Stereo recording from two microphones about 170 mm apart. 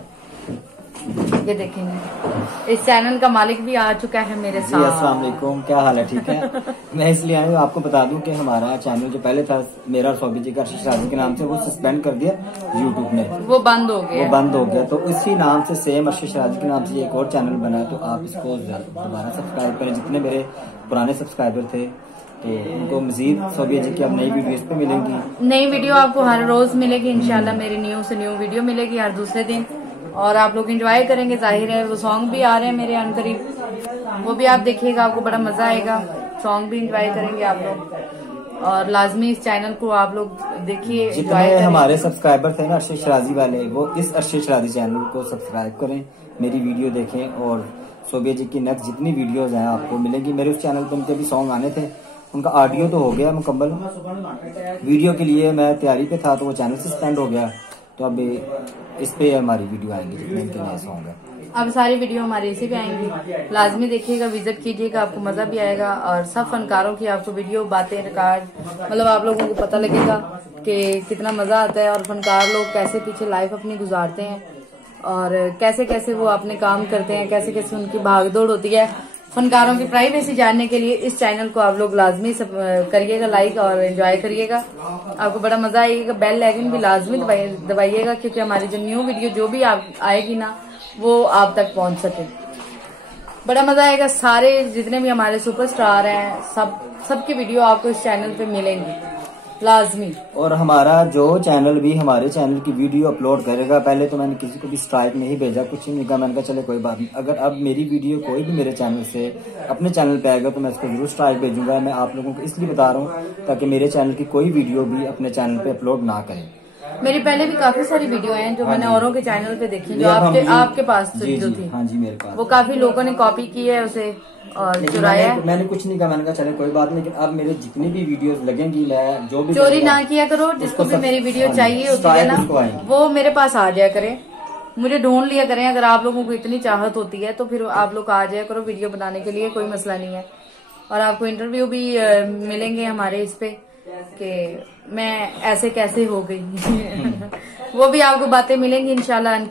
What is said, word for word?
ये देखेंगे इस चैनल का मालिक भी आ चुका है मेरे साथ। अस्सलाम वालेकुम, क्या हाल है? ठीक है। मैं इसलिए आई हूँ आपको बता दूं कि हमारा चैनल जो पहले था मेरा और सोबी जी का शादी के नाम से, वो सस्पेंड कर दिया यूट्यूब ने, वो बंद हो गया वो बंद हो गया तो इसी नाम से सेम अर्शिद शराजी के नाम से एक और चैनल बना है। तो आप इसको दोबारा सब्सक्राइब करें। जितने मेरे पुराने सब्सक्राइबर थे तो उनको मजीद सोबिया जी की अब नई वीडियोस पे मिलेंगी। नई वीडियो आपको हर रोज मिलेगी इंशाल्लाह। मेरी न्यू से न्यू वीडियो मिलेगी हर दूसरे दिन और आप लोग एंजॉय करेंगे। जाहिर है वो सॉन्ग भी आ रहे हैं मेरे अनकरीब, वो भी आप देखिएगा, आपको बड़ा मजा आएगा। सॉन्ग भी एंजॉय करेंगे आप लोग और लाजमी इस चैनल को आप लोग देखिए। जितने हमारे सब्सक्राइबर थे ना अर्शिद शराजी वाले, वो इस अर्शिद शराजी चैनल को सब्सक्राइब करें, मेरी वीडियो देखें और सोबिया जी की नेक्स्ट जितनी वीडियोज हैं आपको मिलेंगी। मेरे उस चैनल पर उनके भी सॉन्ग आने थे, उनका ऑडियो तो हो गया मुकम्मल, वीडियो के लिए मैं तैयारी पे था तो वो चैनल सस्पेंड हो गया। तो अब इस पे हमारी वीडियो आएंगी जितने इनके नए सॉन्ग है। अब सारी वीडियो हमारे इसी पे आएंगी, लाजमी देखिएगा, विजिट कीजिएगा, आपको मजा भी आएगा। और सब फनकारों की आपको वीडियो बातें रिकॉर्ड, मतलब आप लोगों को पता लगेगा कि कितना मजा आता है और फनकार लोग कैसे पीछे लाइफ अपनी गुजारते हैं और कैसे कैसे वो अपने काम करते हैं, कैसे कैसे उनकी भागदौड़ होती है। फनकारों की प्राइवेसी जानने के लिए इस चैनल को आप लोग लाजमी करिएगा लाइक और एंजॉय करिएगा, आपको बड़ा मजा आएगा। बेल आइकन भी लाजमी दबाइएगा क्योंकि हमारी जो न्यू वीडियो जो भी आप आएगी ना वो आप तक पहुंच सके, बड़ा मजा आएगा। सारे जितने भी हमारे सुपरस्टार हैं सब सबकी वीडियो आपको इस चैनल पे मिलेंगी लाजमी। और हमारा जो चैनल भी हमारे चैनल की वीडियो अपलोड करेगा, पहले तो मैंने किसी को भी स्ट्राइक नहीं भेजा, कुछ नहीं कहा, मैंने कहा चले कोई बात नहीं। अगर अब मेरी वीडियो कोई भी मेरे चैनल से अपने चैनल पे आएगा तो मैं इसको जरूर स्ट्राइक भेजूंगा। मैं आप लोगों को इसलिए बता रहा हूँ ताकि मेरे चैनल की कोई वीडियो भी अपने चैनल पे अपलोड ना करें। मेरी पहले भी काफी सारी वीडियो हैं जो हाँ मैंने औरों के चैनल पे देखी, जो आपके आपके पास जी, जो थी हाँ जी मेरे पास, वो काफी लोगों ने कॉपी की है उसे और चुराया है। मैंने कुछ नहीं कहा, मैंने कहा चले कोई बात नहीं, लेकिन अब मेरे जितनी भी वीडियोस लगेंगी मैं जो भी चोरी ना किया करो। जिसको भी मेरी वीडियो चाहिए होती है ना वो मेरे पास आ जाया करे, मुझे ढूंढ लिया करें। अगर आप लोगों को इतनी चाहत होती है तो फिर आप लोग आ जाया करो वीडियो बनाने के लिए, कोई मसला नहीं है। और आपको इंटरव्यू भी मिलेंगे हमारे इस पे कि मैं ऐसे कैसे हो गई वो भी आपको बातें मिलेंगी इंशाल्लाह।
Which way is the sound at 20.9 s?
25° left (ahead or behind).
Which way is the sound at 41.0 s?
Centre (ahead or behind).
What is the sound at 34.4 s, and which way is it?
A woman's voice, 5° right (ahead or behind).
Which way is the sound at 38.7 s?
Centre (ahead or behind).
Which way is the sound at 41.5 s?
25° left (ahead or behind).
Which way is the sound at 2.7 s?
10° right (ahead or behind).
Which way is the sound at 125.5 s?
35° left (ahead or behind).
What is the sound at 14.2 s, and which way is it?
A man's voice, 20° left (ahead or behind).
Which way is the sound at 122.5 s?
10° right (ahead or behind).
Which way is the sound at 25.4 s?
10° right (ahead or behind).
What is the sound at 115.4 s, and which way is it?
A man's voice, 20° left (ahead or behind).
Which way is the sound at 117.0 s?
10° right (ahead or behind).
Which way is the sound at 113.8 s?
20° left (ahead or behind).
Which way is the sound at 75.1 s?
10° right (ahead or behind).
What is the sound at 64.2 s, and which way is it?
A woman's voice, centre (ahead or behind).